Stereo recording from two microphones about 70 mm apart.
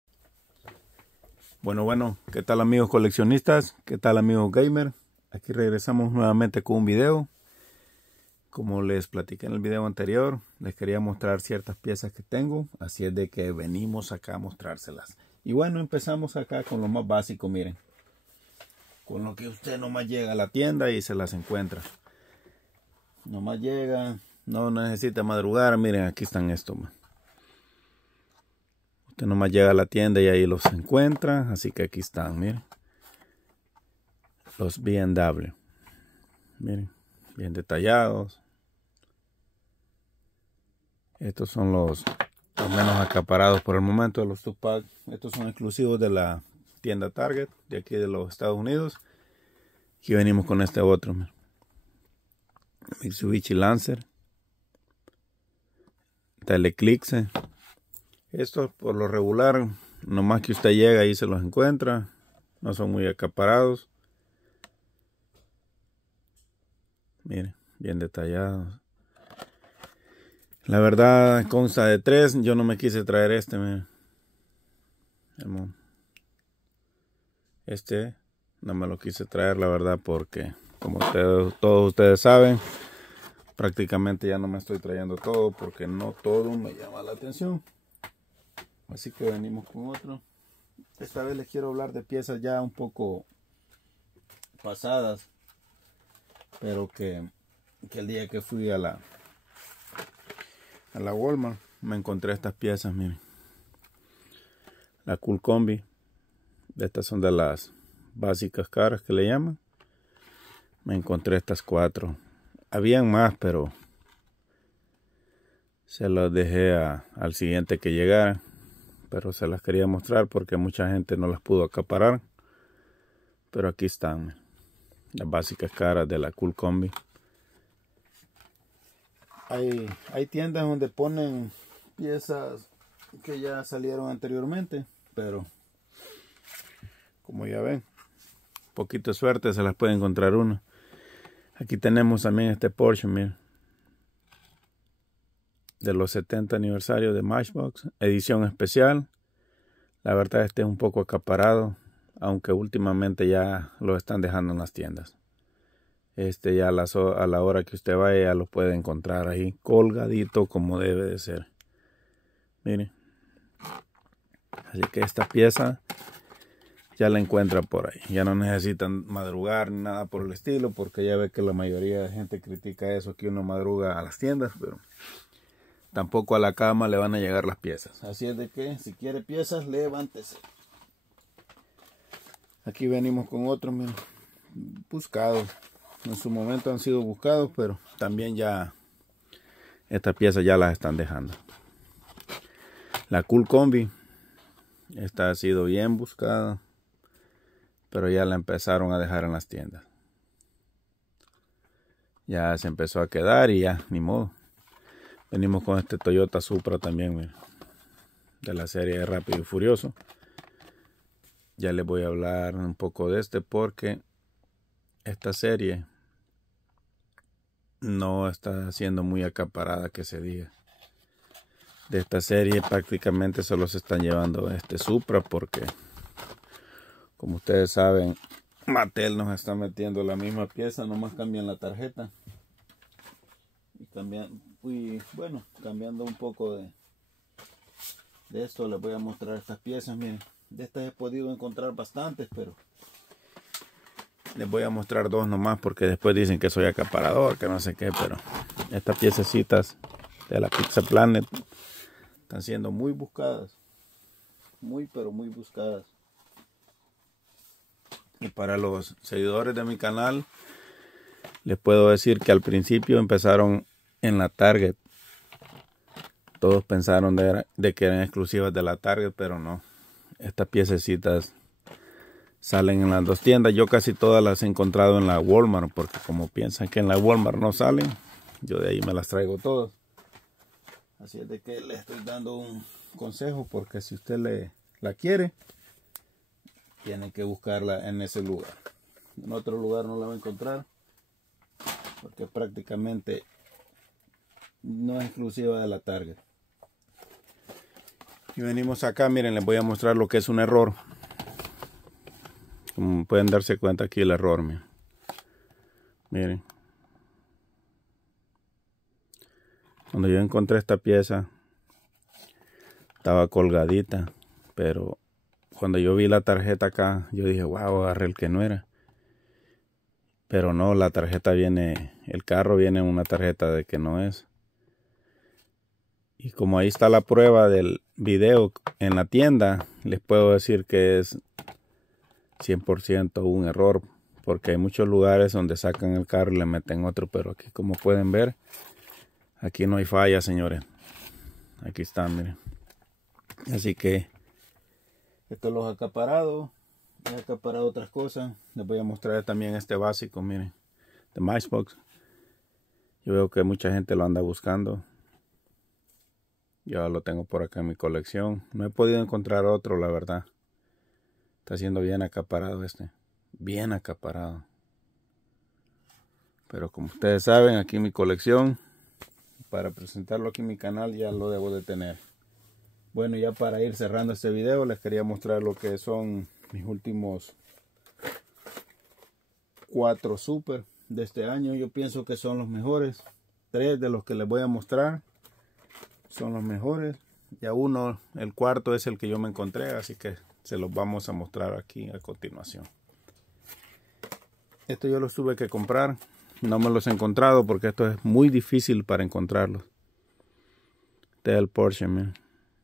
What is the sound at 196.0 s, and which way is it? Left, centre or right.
Speech, left.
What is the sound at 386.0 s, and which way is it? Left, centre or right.
Speech, right.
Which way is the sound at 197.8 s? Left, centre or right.
Centre.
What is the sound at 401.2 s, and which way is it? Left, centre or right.
Speech, centre.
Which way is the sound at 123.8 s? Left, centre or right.
Centre.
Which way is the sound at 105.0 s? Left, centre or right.
Left.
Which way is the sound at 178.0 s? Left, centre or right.
Right.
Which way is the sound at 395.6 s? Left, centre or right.
Centre.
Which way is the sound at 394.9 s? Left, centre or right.
Right.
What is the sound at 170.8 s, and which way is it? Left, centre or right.
Speech, right.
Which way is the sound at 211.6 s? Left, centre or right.
Centre.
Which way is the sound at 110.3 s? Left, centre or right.
Centre.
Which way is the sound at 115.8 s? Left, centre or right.
Centre.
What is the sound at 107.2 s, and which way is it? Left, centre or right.
Speech, centre.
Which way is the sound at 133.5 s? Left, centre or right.
Right.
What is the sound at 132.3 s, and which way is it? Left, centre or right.
Speech, right.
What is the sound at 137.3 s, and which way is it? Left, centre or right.
Speech, centre.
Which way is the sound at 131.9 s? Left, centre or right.
Right.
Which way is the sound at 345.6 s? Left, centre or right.
Right.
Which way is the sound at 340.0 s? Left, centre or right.
Centre.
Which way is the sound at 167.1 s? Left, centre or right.
Centre.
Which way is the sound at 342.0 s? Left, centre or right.
Centre.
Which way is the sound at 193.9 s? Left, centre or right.
Centre.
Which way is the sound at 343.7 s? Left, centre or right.
Centre.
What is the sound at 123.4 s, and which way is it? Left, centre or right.
Speech, centre.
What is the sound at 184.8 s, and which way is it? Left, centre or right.
Speech, right.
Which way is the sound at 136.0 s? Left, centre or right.
Right.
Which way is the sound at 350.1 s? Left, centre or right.
Centre.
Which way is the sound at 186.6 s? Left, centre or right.
Right.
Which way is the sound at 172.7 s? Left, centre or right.
Right.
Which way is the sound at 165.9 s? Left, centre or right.
Right.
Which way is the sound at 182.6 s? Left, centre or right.
Centre.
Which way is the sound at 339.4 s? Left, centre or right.
Left.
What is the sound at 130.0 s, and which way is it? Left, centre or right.
Speech, centre.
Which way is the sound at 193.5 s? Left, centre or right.
Centre.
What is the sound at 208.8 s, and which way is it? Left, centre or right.
Speech, centre.